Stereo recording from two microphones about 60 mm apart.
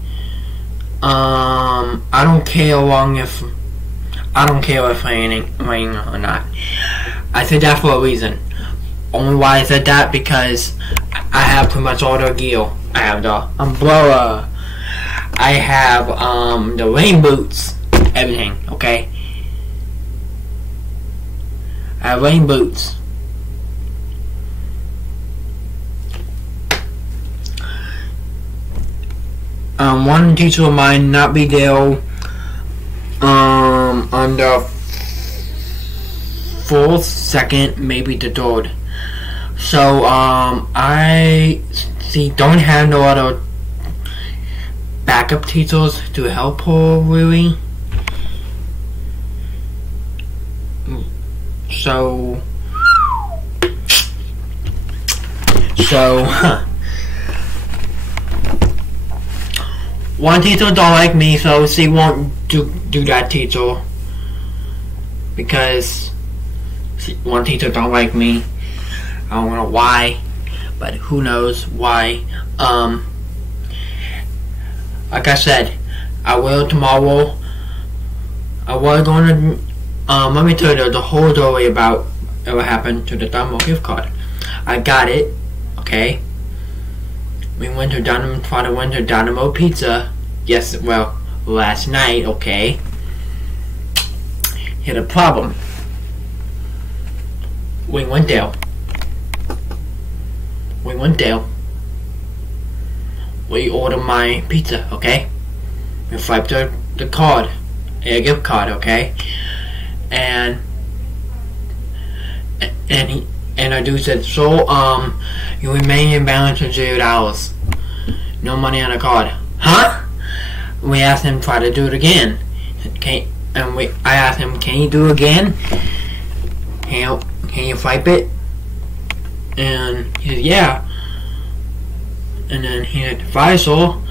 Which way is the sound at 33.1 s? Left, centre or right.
Left.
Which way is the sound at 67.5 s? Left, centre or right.
Centre.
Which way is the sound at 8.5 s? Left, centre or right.
Centre.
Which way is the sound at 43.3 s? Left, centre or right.
Centre.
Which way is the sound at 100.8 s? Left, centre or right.
Centre.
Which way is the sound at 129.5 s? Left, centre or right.
Centre.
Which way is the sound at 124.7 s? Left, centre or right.
Left.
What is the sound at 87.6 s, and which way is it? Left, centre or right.
Speech, centre.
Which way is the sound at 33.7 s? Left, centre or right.
Left.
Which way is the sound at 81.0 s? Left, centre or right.
Centre.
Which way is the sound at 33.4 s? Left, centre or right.
Left.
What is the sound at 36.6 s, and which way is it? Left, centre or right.
Speech, centre.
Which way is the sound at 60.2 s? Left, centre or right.
Centre.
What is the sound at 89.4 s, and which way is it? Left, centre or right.
Speech, centre.